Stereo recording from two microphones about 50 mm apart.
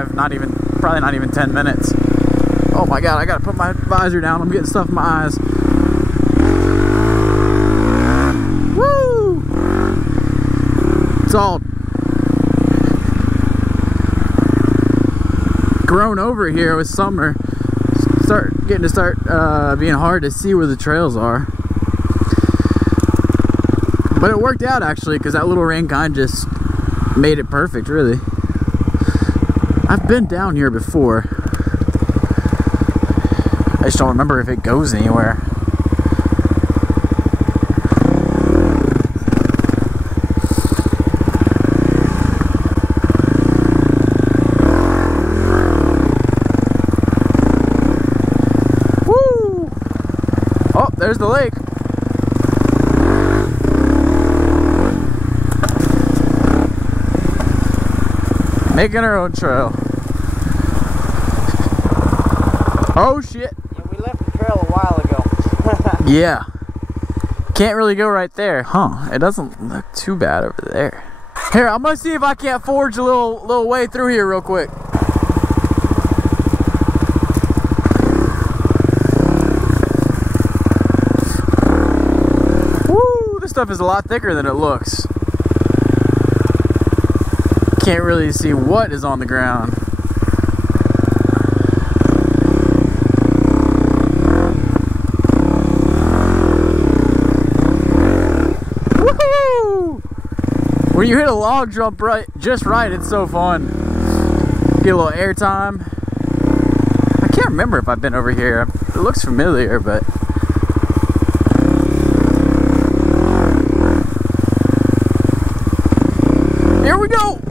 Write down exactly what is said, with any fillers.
Not even, probably not even ten minutes. Oh my god, I gotta put my visor down. I'm getting stuff in my eyes. Woo! Sold. Grown over here with summer. Start getting to start uh, being hard to see where the trails are. But it worked out actually, because that little rain kind of just made it perfect, really. I've been down here before. I just don't remember if it goes anywhere. Woo! Oh, there's the lake. Making our own trail. Oh shit. Yeah, we left the trail a while ago. Yeah. Can't really go right there. Huh. It doesn't look too bad over there. Here, I'm gonna see if I can't forge a little little way through here real quick. Woo! This stuff is a lot thicker than it looks. Can't really see what is on the ground. Woohoo! When you hit a log jump right, just right, it's so fun. Get a little air time. I can't remember if I've been over here. It looks familiar, but here we go.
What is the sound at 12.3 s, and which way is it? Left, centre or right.
Vehicle, right.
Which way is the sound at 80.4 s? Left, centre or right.
Right.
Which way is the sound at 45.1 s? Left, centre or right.
Right.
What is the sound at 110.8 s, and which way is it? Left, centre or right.
Motorcycle, right.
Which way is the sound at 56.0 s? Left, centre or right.
Centre.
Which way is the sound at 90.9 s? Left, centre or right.
Right.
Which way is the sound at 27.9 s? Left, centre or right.
Centre.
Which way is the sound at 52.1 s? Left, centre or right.
Right.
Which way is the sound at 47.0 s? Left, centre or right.
Right.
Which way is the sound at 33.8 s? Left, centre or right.
Centre.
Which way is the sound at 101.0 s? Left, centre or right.
Centre.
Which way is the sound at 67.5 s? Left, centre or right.
Centre.